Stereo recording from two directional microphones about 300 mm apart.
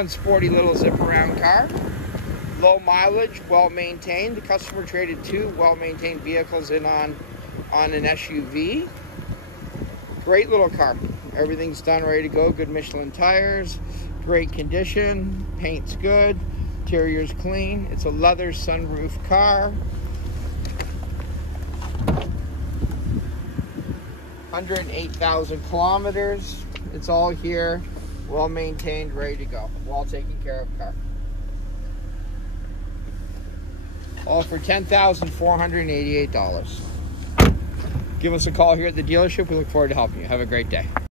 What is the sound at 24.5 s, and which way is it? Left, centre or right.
Speech, centre.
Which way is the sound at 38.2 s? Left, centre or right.
Left.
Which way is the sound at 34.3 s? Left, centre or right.
Left.